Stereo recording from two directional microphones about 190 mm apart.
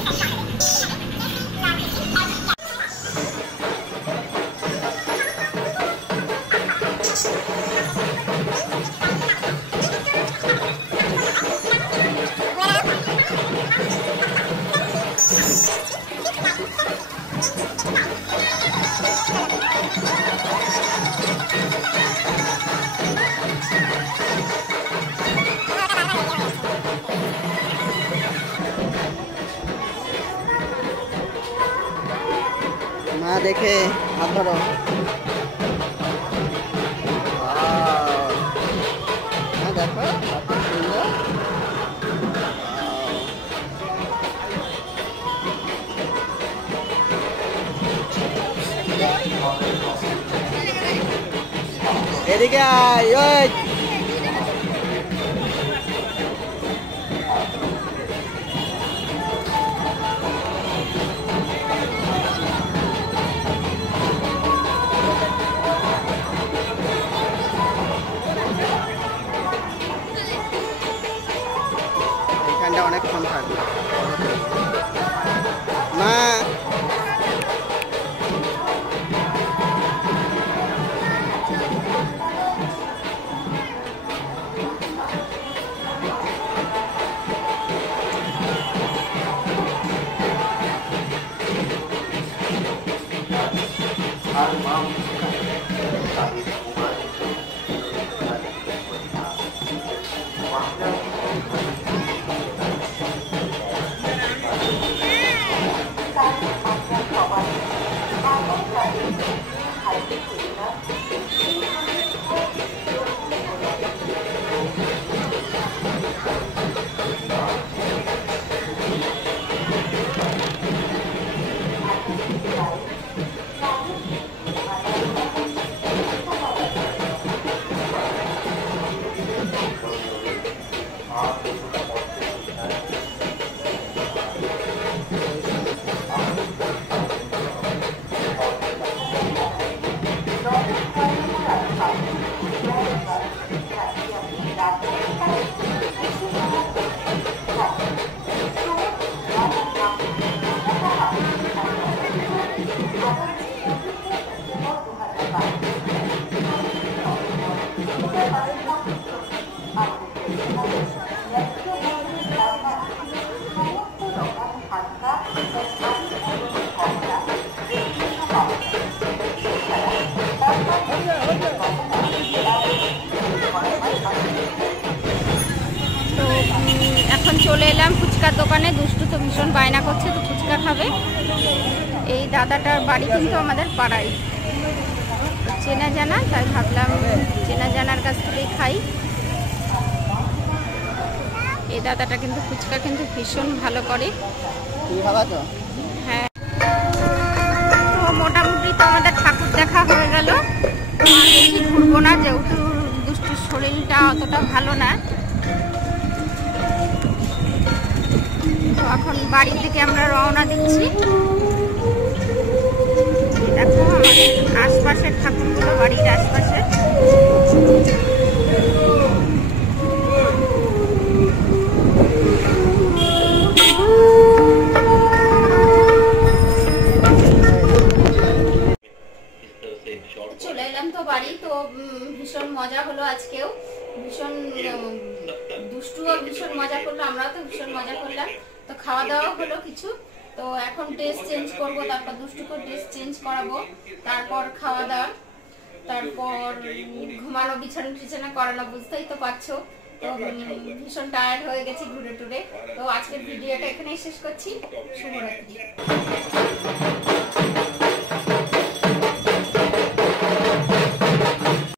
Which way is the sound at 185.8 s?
Centre (ahead or behind).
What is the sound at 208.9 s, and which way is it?
Speech, 15° left (ahead or behind).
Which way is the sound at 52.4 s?
15° left (ahead or behind).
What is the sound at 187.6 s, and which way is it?
Speech, 5° left (ahead or behind).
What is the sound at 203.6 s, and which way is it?
A woman's voice, 20° left (ahead or behind).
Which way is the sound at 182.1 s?
5° left (ahead or behind).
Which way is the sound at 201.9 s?
15° left (ahead or behind).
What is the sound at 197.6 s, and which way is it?
Music, 15° left (ahead or behind).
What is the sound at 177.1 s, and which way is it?
Speech, centre (ahead or behind).